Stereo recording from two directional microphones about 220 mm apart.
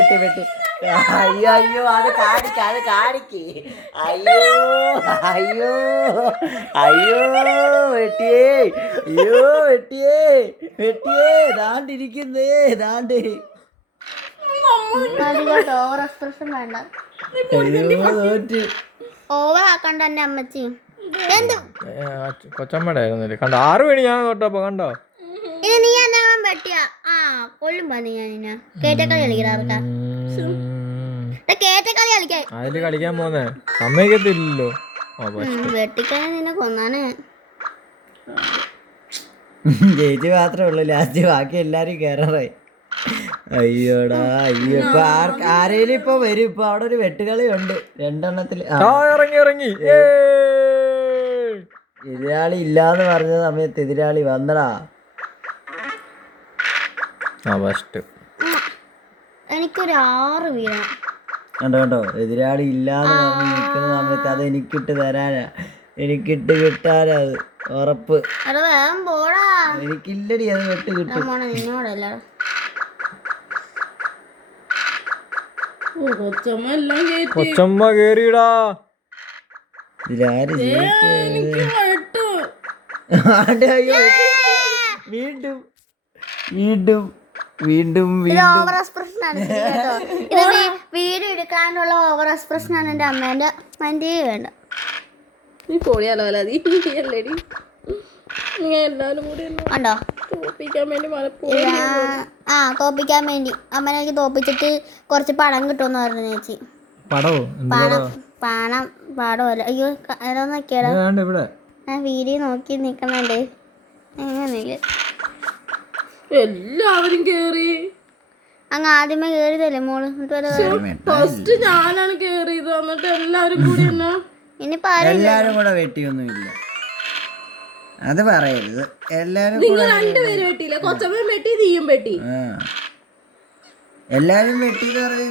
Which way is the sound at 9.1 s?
30° left (ahead or behind).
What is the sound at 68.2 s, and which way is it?
A child's voice, 5° right (ahead or behind).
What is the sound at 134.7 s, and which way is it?
Music, 35° right (ahead or behind).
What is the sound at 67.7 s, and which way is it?
Fowl, 35° right (ahead or behind).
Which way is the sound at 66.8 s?
35° right (ahead or behind).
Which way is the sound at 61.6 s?
20° right (ahead or behind).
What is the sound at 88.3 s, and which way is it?
A child's voice, 10° right (ahead or behind).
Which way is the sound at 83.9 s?
25° right (ahead or behind).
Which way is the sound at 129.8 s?
20° right (ahead or behind).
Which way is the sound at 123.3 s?
20° right (ahead or behind).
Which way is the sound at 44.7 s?
45° right (ahead or behind).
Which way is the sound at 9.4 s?
15° right (ahead or behind).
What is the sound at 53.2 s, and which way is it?
Speech, 20° right (ahead or behind).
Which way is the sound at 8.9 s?
15° left (ahead or behind).